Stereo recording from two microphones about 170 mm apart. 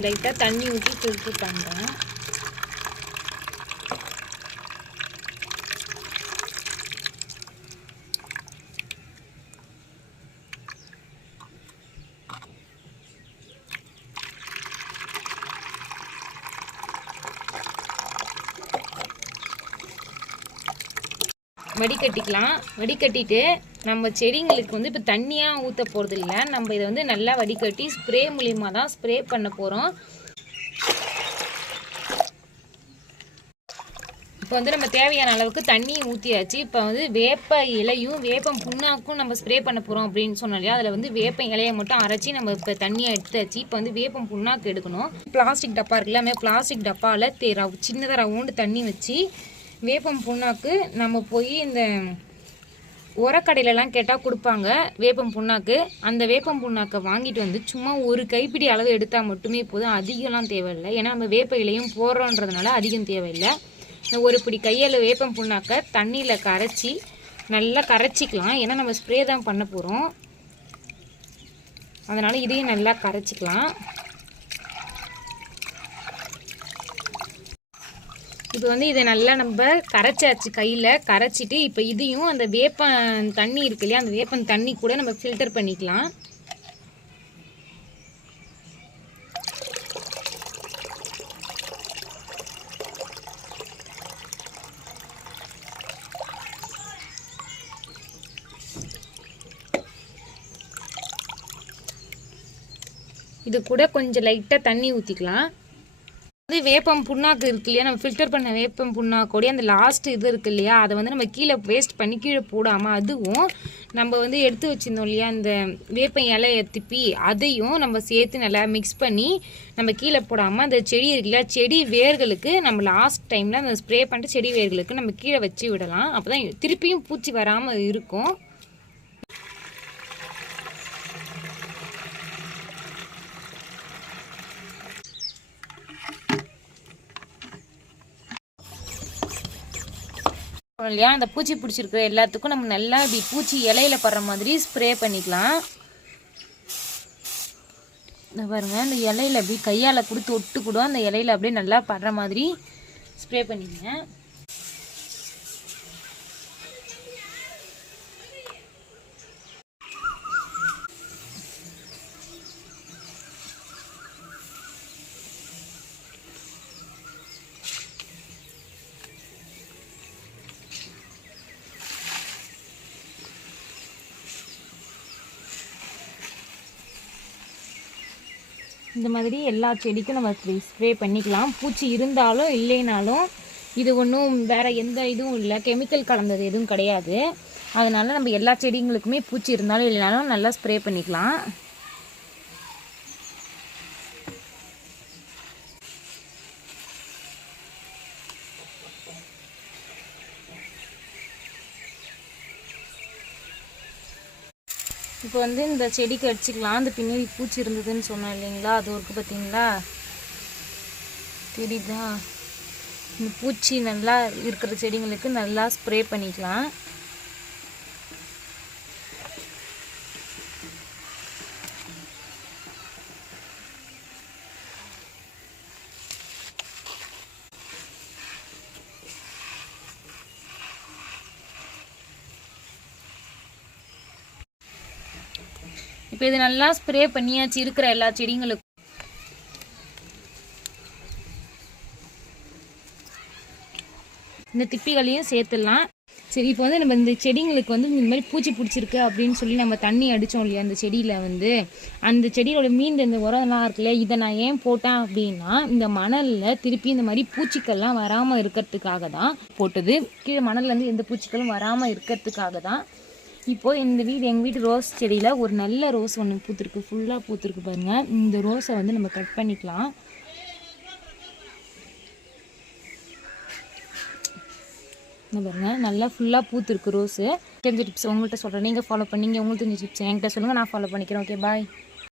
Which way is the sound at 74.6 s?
15° right (ahead or behind).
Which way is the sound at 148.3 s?
15° left (ahead or behind).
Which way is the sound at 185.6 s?
60° left (ahead or behind).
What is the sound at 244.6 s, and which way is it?
Speech, 45° left (ahead or behind).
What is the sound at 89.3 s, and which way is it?
Water, 15° right (ahead or behind).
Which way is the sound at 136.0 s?
15° right (ahead or behind).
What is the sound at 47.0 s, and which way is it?
Speech, 40° left (ahead or behind).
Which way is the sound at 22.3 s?
50° left (ahead or behind).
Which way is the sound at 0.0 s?
55° left (ahead or behind).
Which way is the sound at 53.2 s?
55° left (ahead or behind).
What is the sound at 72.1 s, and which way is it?
Speech, 40° left (ahead or behind).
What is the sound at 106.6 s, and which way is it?
Speech, 50° left (ahead or behind).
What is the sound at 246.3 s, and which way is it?
Speech, 60° left (ahead or behind).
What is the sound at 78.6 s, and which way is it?
Speech, 55° left (ahead or behind).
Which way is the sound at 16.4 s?
15° right (ahead or behind).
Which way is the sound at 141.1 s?
20° left (ahead or behind).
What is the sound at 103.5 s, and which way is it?
Speech, 55° left (ahead or behind).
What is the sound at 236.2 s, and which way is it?
Speech, 5° left (ahead or behind).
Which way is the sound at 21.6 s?
5° right (ahead or behind).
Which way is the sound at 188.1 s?
20° left (ahead or behind).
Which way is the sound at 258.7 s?
30° left (ahead or behind).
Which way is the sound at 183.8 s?
65° left (ahead or behind).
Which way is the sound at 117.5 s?
50° left (ahead or behind).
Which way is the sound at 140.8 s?
20° left (ahead or behind).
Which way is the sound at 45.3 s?
50° left (ahead or behind).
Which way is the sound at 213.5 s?
5° left (ahead or behind).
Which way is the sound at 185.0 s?
30° left (ahead or behind).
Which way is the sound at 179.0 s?
30° left (ahead or behind).